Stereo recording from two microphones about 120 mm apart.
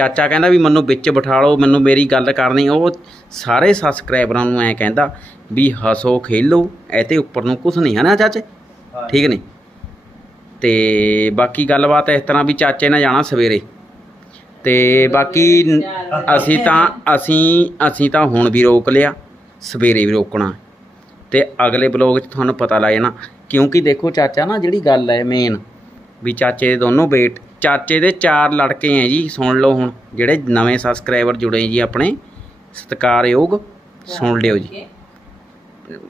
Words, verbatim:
ਚਾਚਾ ਕਹਿੰਦਾ ਵੀ ਮੈਨੂੰ ਵਿੱਚ ਬਿਠਾ ਲਓ, ਮੈਨੂੰ ਮੇਰੀ ਗੱਲ ਕਰਨੀ। ਉਹ ਸਾਰੇ ਸਬਸਕ੍ਰਾਈਬਰਾਂ ਨੂੰ ਐਂ ਕਹਿੰਦਾ ਵੀ ਹੱਸੋ ਖੇਲੋ, ਇਹ ਤੇ ਉੱਪਰ ਨੂੰ ਕੁਛ ਨਹੀਂ ਹੈ ਨਾ ਚਾਚੇ, ਠੀਕ ਨੇ। ਤੇ ਬਾਕੀ ਗੱਲਬਾਤ ਇਸ ਤਰ੍ਹਾਂ ਵੀ ਚਾਚੇ ਨੇ ਜਾਣਾ ਸਵੇਰੇ, ਤੇ ਬਾਕੀ ਅਸੀਂ ਤਾਂ ਅਸੀਂ ਅਸੀਂ ਤਾਂ ਹੁਣ ਵੀ ਰੋਕ ਲਿਆ, ਸਵੇਰੇ ਵੀ ਰੋਕਣਾ, ਤੇ ਅਗਲੇ ਬਲੌਗ 'ਚ ਤੁਹਾਨੂੰ ਪਤਾ ਲੱਗ ਜਾਣਾ। ਕਿਉਂਕਿ ਦੇਖੋ ਚਾਚਾ ਨਾ ਜਿਹੜੀ ਗੱਲ ਹੈ ਮੇਨ ਵੀ ਚਾਚੇ ਦੇ ਦੋਨੋਂ ਬੇਟ ਚਾਚੇ ਦੇ ਚਾਰ ਲੜਕੇ ਹੈ ਜੀ। ਸੁਣ ਲਓ ਹੁਣ ਜਿਹੜੇ ਨਵੇਂ ਸਬਸਕ੍ਰਾਈਬਰ ਜੁੜੇ ਜੀ ਆਪਣੇ ਸਤਿਕਾਰਯੋਗ, ਸੁਣ ਲਿਓ ਜੀ।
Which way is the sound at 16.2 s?
15° left (ahead or behind).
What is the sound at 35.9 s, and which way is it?
Speech, 15° left (ahead or behind).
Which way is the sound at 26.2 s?
15° left (ahead or behind).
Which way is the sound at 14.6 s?
20° left (ahead or behind).